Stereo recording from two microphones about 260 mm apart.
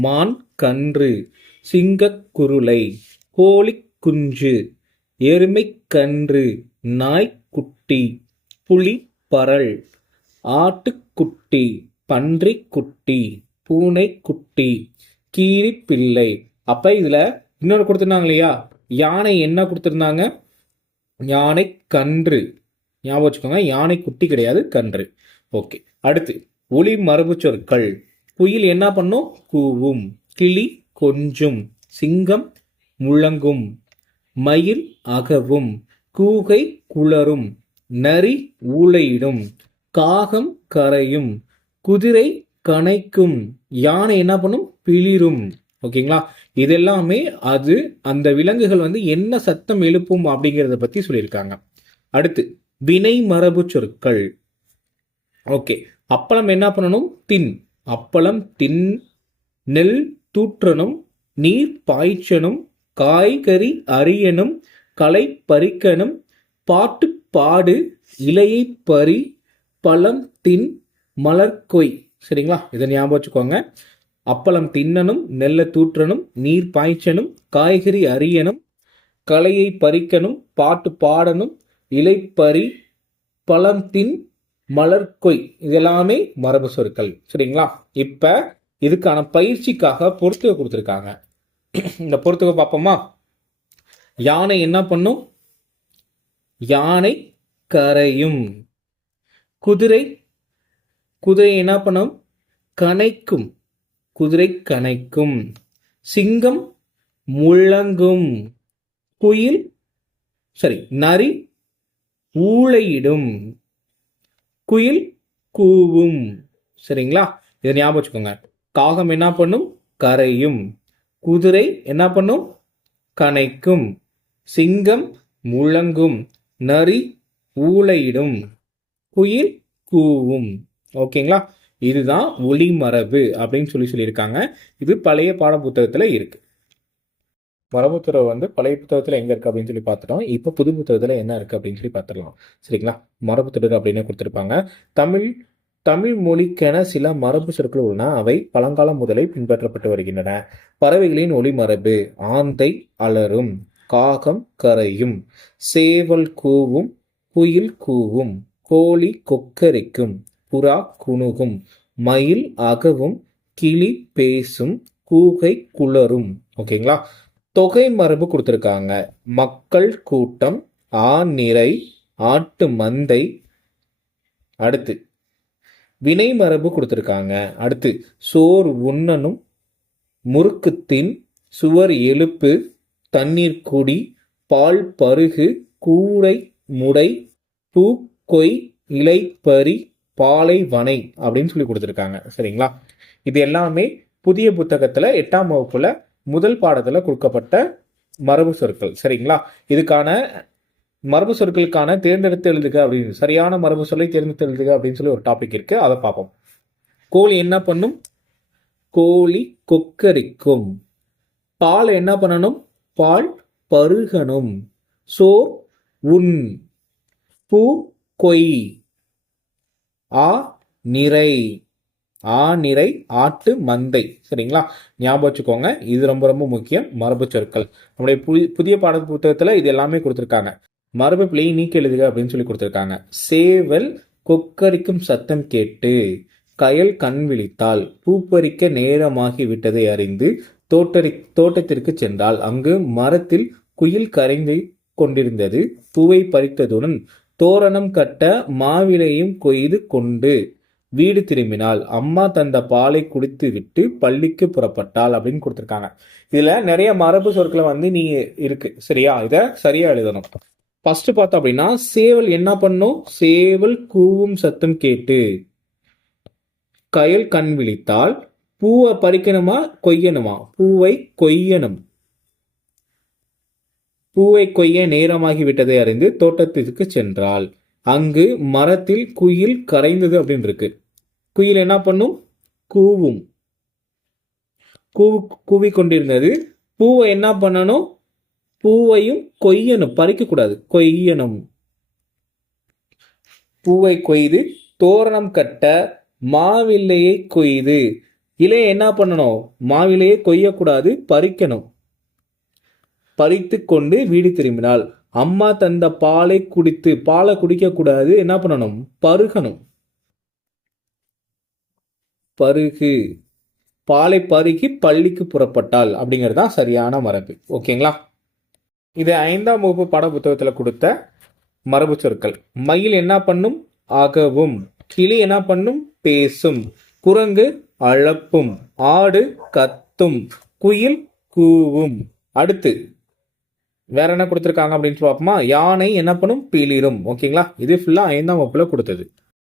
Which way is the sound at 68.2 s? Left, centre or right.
Right.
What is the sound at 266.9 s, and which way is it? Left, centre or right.
Speech, centre.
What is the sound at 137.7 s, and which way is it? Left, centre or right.
Speech, centre.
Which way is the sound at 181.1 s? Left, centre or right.
Right.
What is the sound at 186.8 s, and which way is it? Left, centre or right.
Speech, centre.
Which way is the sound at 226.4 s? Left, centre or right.
Centre.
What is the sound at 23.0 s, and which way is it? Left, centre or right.
Speech, centre.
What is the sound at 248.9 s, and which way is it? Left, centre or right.
Speech, centre.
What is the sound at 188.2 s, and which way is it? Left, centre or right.
Speech, centre.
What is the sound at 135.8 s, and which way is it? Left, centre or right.
Speech, right.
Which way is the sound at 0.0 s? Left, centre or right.
Right.